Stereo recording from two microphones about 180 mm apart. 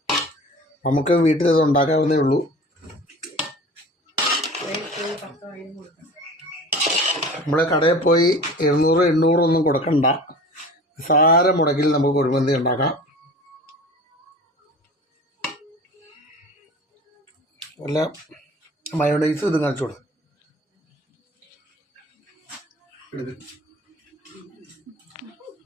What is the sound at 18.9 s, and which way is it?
Speech, 5° left (ahead or behind).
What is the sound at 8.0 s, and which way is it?
Speech, 55° left (ahead or behind).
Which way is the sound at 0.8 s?
50° left (ahead or behind).